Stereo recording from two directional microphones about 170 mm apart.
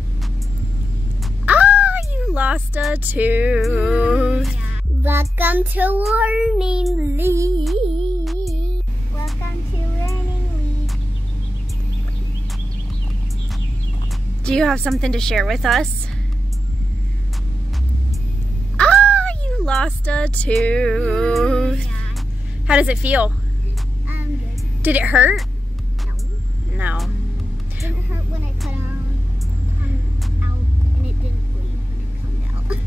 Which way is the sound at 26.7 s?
5° right (ahead or behind).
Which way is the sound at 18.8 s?
5° left (ahead or behind).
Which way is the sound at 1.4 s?
10° right (ahead or behind).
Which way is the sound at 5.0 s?
15° right (ahead or behind).